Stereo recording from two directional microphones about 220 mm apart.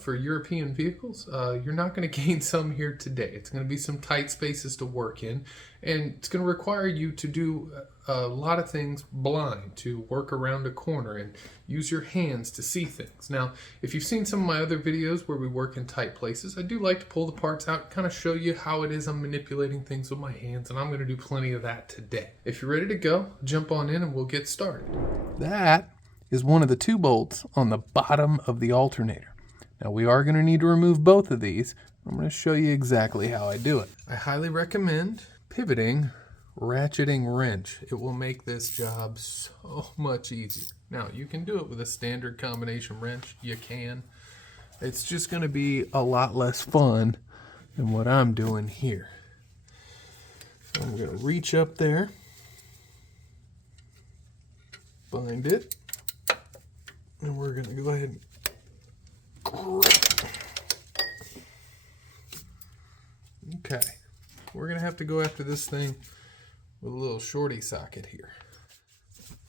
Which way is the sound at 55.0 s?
25° left (ahead or behind).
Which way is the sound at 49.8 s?
30° left (ahead or behind).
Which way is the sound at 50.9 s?
30° left (ahead or behind).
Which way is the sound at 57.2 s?
30° left (ahead or behind).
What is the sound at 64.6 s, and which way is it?
Speech, 10° left (ahead or behind).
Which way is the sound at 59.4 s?
30° left (ahead or behind).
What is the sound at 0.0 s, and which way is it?
Speech, centre (ahead or behind).